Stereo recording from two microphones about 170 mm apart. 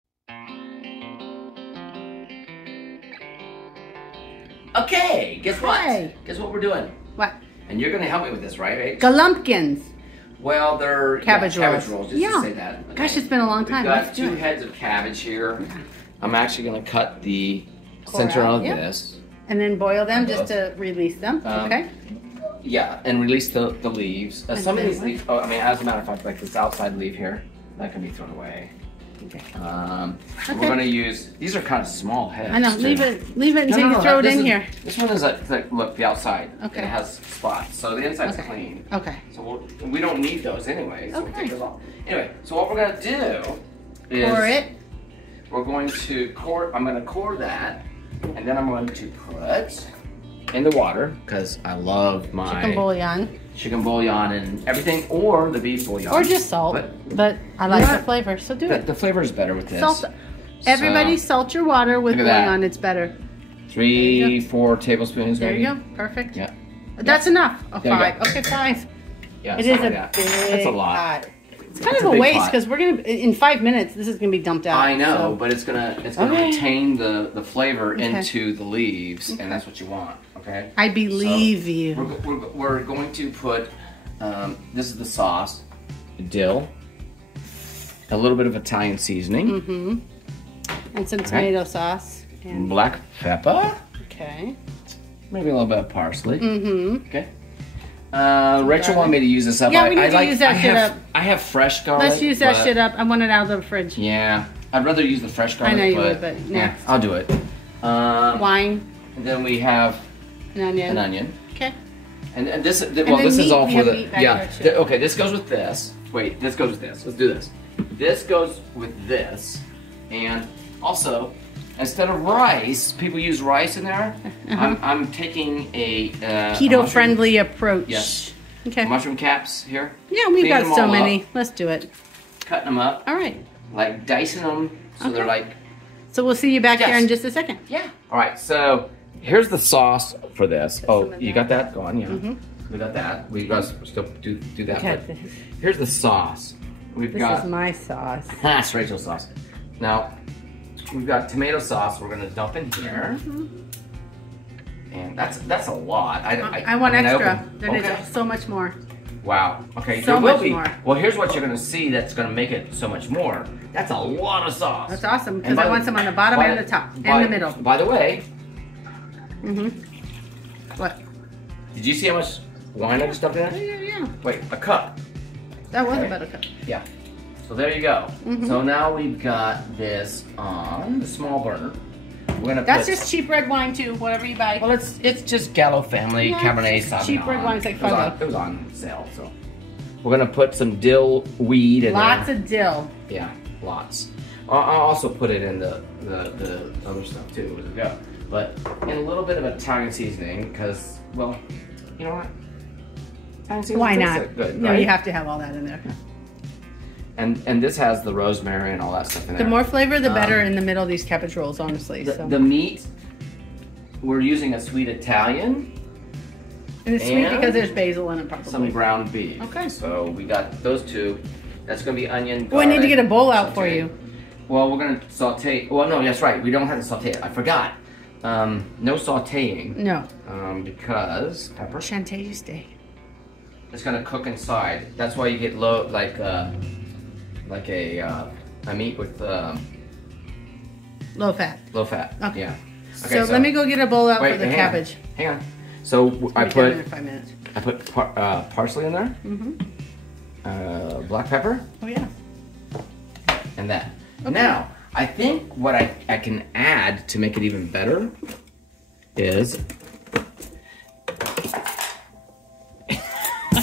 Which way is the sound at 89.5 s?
Centre (ahead or behind).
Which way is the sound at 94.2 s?
Centre (ahead or behind).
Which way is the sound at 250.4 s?
15° left (ahead or behind).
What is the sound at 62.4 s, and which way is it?
A woman's voice, 5° right (ahead or behind).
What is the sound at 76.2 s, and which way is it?
Speech, 30° right (ahead or behind).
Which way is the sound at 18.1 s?
25° left (ahead or behind).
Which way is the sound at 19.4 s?
15° right (ahead or behind).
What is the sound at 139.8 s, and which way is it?
Speech, 45° left (ahead or behind).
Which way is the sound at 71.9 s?
10° left (ahead or behind).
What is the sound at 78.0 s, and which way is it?
A woman's voice, centre (ahead or behind).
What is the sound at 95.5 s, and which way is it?
Speech, 35° left (ahead or behind).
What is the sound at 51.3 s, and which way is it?
Speech, 70° left (ahead or behind).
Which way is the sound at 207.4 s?
20° left (ahead or behind).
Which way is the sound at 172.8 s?
40° left (ahead or behind).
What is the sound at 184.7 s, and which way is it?
Speech, 55° left (ahead or behind).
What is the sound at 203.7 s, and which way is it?
Speech, centre (ahead or behind).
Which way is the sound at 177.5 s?
Centre (ahead or behind).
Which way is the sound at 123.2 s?
5° left (ahead or behind).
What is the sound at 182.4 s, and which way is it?
Speech, 5° right (ahead or behind).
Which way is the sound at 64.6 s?
40° left (ahead or behind).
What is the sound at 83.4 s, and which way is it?
Speech, 5° left (ahead or behind).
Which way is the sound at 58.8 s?
35° left (ahead or behind).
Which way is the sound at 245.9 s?
15° left (ahead or behind).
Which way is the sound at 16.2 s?
20° left (ahead or behind).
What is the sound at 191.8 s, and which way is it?
Speech, 5° right (ahead or behind).